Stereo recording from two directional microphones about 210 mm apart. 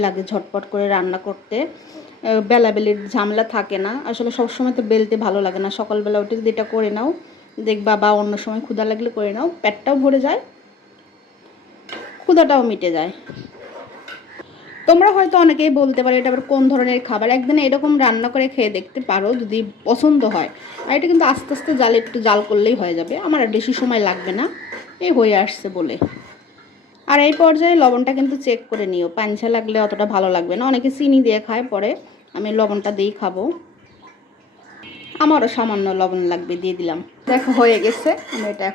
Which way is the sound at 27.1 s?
30° left (ahead or behind).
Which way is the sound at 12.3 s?
25° left (ahead or behind).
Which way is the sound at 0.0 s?
25° left (ahead or behind).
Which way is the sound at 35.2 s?
30° left (ahead or behind).